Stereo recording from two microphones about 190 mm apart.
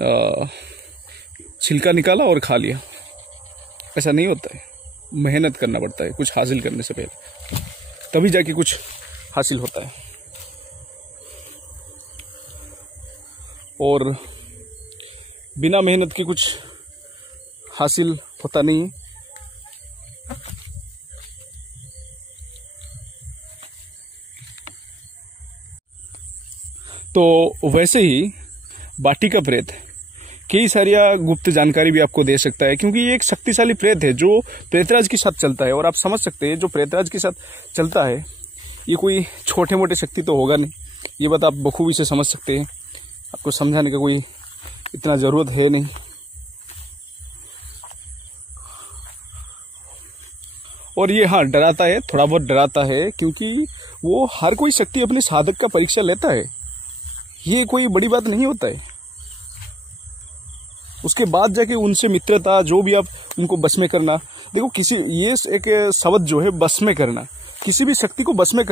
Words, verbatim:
छिलका निकाला और खा लिया। ऐसा नहीं होता है, मेहनत करना पड़ता है कुछ हासिल करने से पहले, तभी जाके कुछ हासिल होता है। और बिना मेहनत के कुछ हासिल होता नहीं है। तो वैसे ही बाटिका प्रेत कई सारी गुप्त जानकारी भी आपको दे सकता है, क्योंकि ये एक शक्तिशाली प्रेत है जो प्रेतराज के साथ चलता है। और आप समझ सकते हैं जो प्रेतराज के साथ चलता है ये कोई छोटे मोटे शक्ति तो होगा नहीं, ये बात आप बखूबी से समझ सकते हैं। आपको समझाने का कोई इतना ज़रूरत है नहीं। और ये हाँ डराता है, थोड़ा बहुत डराता है, क्योंकि वो हर कोई शक्ति अपने साधक का परीक्षा लेता है, ये कोई बड़ी बात नहीं होता है। उसके बाद जाके उनसे मित्रता जो भी आप उनको बस में करना, देखो किसी ये एक शब्द जो है बस में करना, किसी भी शक्ति को बस में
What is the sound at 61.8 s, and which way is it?
A man's voice, 25° right (ahead or behind).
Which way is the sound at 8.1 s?
50° right (ahead or behind).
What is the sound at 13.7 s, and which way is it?
Speech, 25° right (ahead or behind).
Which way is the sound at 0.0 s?
55° right (ahead or behind).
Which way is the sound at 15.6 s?
35° right (ahead or behind).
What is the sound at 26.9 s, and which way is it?
Speech, 40° right (ahead or behind).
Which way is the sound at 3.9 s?
50° right (ahead or behind).